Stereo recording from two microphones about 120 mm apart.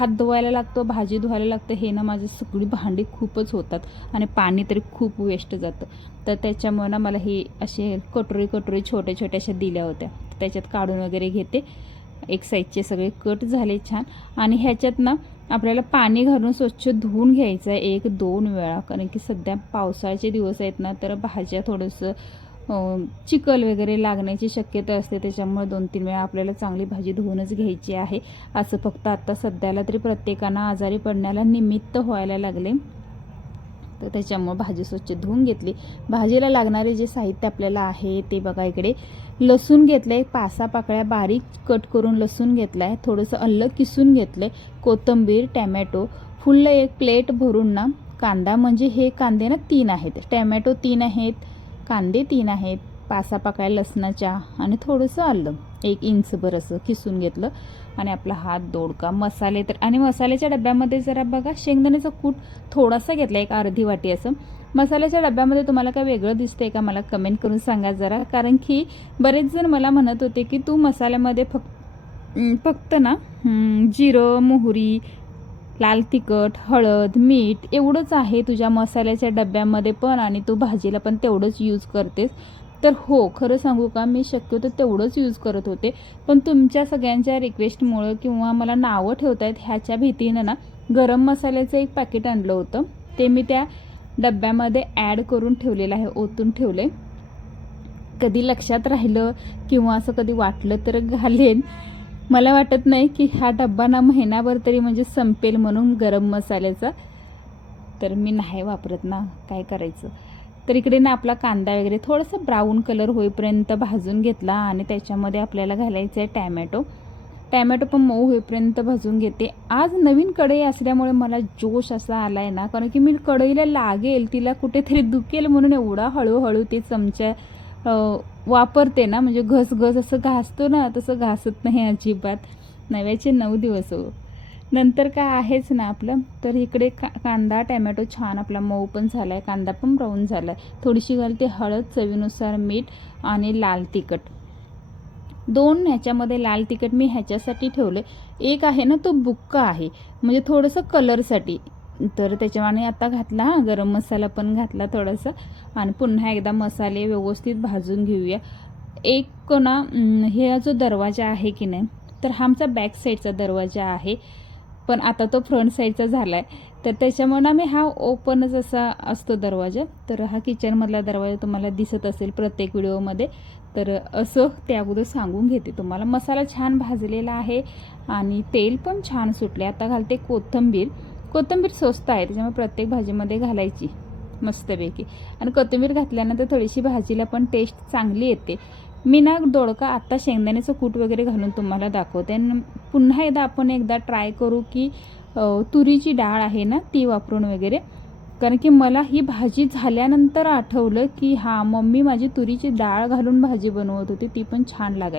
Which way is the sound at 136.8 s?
55° left (ahead or behind).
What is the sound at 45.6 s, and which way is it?
A woman's voice, 45° left (ahead or behind).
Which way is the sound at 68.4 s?
45° left (ahead or behind).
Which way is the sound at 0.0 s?
45° left (ahead or behind).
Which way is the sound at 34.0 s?
40° left (ahead or behind).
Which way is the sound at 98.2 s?
45° left (ahead or behind).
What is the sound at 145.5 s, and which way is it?
A woman's voice, 40° left (ahead or behind).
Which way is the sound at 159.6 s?
50° left (ahead or behind).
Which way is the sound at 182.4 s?
45° left (ahead or behind).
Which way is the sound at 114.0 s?
50° left (ahead or behind).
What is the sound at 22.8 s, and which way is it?
A woman's voice, 45° left (ahead or behind).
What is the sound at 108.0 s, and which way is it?
A woman's voice, 45° left (ahead or behind).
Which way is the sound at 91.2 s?
45° left (ahead or behind).